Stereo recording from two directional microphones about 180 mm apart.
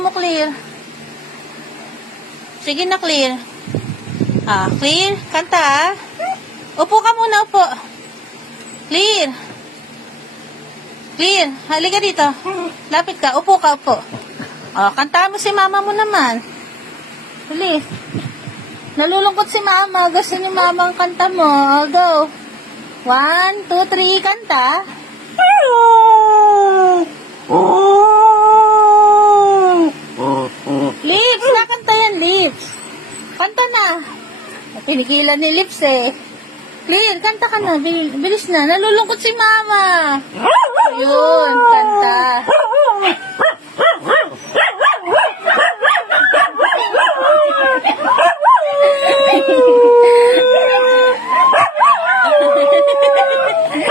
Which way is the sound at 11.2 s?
Centre (ahead or behind).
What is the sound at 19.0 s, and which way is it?
A woman's voice, 20° right (ahead or behind).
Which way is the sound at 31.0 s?
20° right (ahead or behind).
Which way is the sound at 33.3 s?
25° right (ahead or behind).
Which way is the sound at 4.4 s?
Centre (ahead or behind).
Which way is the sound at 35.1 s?
20° right (ahead or behind).